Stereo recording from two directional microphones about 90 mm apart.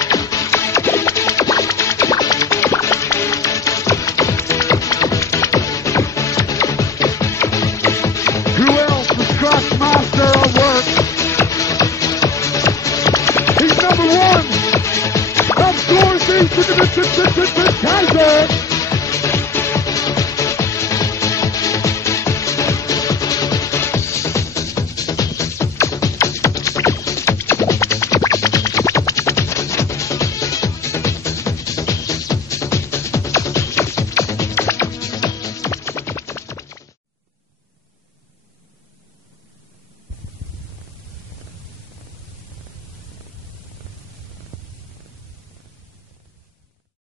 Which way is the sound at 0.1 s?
30° left (ahead or behind).